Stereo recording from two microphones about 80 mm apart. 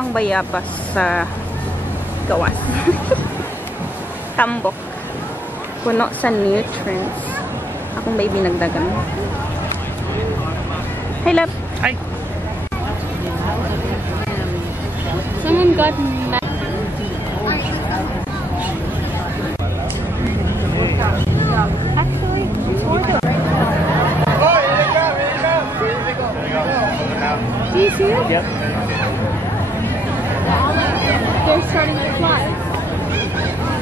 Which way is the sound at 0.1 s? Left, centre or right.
Centre.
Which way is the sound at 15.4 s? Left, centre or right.
Right.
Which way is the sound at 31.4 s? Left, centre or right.
Right.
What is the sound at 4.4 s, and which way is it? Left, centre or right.
Speech, left.